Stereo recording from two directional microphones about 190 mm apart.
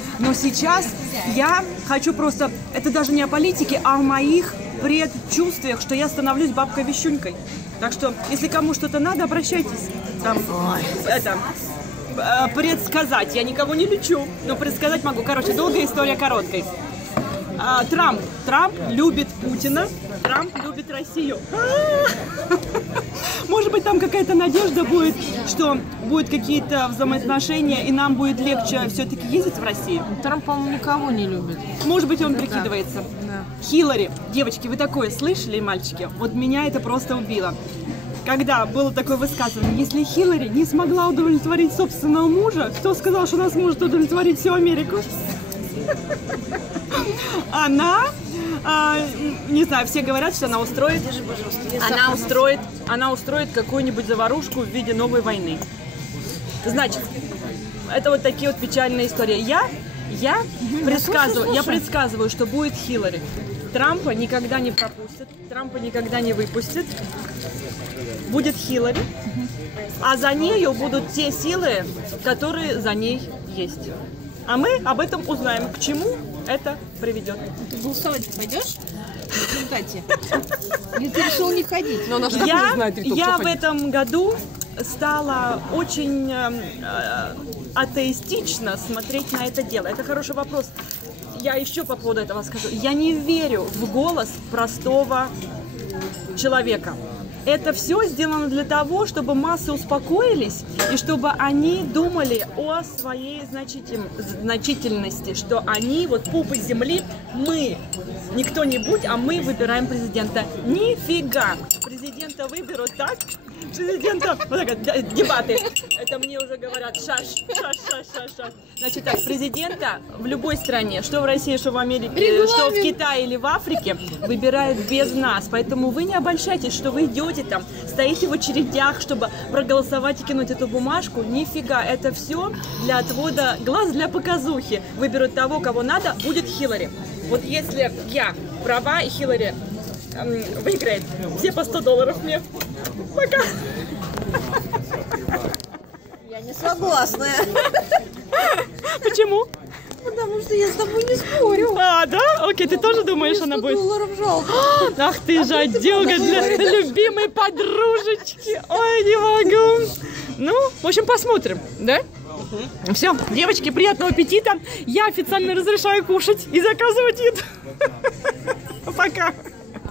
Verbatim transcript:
Но сейчас я хочу просто, это даже не о политике, а о моих предчувствиях, что я становлюсь бабкой-вещунькой. Так что, если кому что-то надо, обращайтесь. Там, это, предсказать. Я никого не лечу, но предсказать могу. Короче, долгая история короткой. Трамп. Трамп любит Путина. Трамп любит Россию. Может быть, там какая-то надежда будет, что будут какие-то взаимоотношения, и нам будет легче все-таки ездить в Россию. Трамп, по-моему, никого не любит. Может быть, он прикидывается. Да. Хиллари. Девочки, вы такое слышали, мальчики? Вот меня это просто убило. Когда было такое высказывание, если Хиллари не смогла удовлетворить собственного мужа, кто сказал, что она сможет удовлетворить всю Америку? Она, а, не знаю, все говорят, что она устроит, она устроит, она устроит какую-нибудь заварушку в виде новой войны. Значит, это вот такие вот печальные истории. Я, я предсказываю, я предсказываю, что будет Хиллари. Трампа никогда не пропустят, Трампа никогда не выпустят. Будет Хиллари, а за нею будут те силы, которые за ней есть. А мы об этом узнаем, к чему это приведет. Ты голосовать пойдешь? В результате? Или ты решил не ходить? Но она же я знает, я в этом году стала очень э, атеистично смотреть на это дело. Это хороший вопрос. Я еще по поводу этого скажу. Я не верю в голос простого человека. Это все сделано для того, чтобы массы успокоились и чтобы они думали о своей значительности, что они, вот пупы земли, мы, не кто-нибудь, а мы выбираем президента. Нифига! Президента выберут так, президента, вот так, дебаты, это мне уже говорят, шаш, шаш, шаш, шаш, шаш. Значит так, президента в любой стране, что в России, что в Америке, Регламент. Что в Китае или в Африке, выбирают без нас, поэтому вы не обольщайтесь, что вы идете там, стоите в очередях, чтобы проголосовать и кинуть эту бумажку, нифига, это все для отвода глаз, для показухи. Выберут того, кого надо, будет Хиллари. Вот если я права и Хиллари эм, выиграет, все по сто долларов мне. Пока. Я не согласна. Почему? Потому что я с тобой не спорю. А, да? Окей, ты тоже думаешь, она будет? Ах ты жадюга для любимой подружечки. Ой, не могу. Ну, в общем, посмотрим, да? Угу. Все, девочки, приятного аппетита. Я официально разрешаю кушать и заказывать еду. Пока.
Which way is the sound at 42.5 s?
5° left (ahead or behind).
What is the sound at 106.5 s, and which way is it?
Speech, centre (ahead or behind).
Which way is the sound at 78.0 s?
45° right (ahead or behind).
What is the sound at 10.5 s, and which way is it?
Speech, 15° left (ahead or behind).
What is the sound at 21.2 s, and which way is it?
Speech, 5° left (ahead or behind).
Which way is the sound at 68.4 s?
5° left (ahead or behind).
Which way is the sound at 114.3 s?
Centre (ahead or behind).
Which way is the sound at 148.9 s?
5° left (ahead or behind).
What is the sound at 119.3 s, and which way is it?
Speech, centre (ahead or behind).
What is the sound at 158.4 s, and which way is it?
Speech, 10° right (ahead or behind).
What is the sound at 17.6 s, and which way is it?
Speech, 10° left (ahead or behind).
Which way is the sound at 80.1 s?
5° left (ahead or behind).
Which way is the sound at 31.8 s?
5° left (ahead or behind).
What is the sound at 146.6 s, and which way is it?
Speech, 10° left (ahead or behind).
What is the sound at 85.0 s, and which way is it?
Speech, 5° left (ahead or behind).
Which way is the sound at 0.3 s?
Centre (ahead or behind).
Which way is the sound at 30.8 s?
20° left (ahead or behind).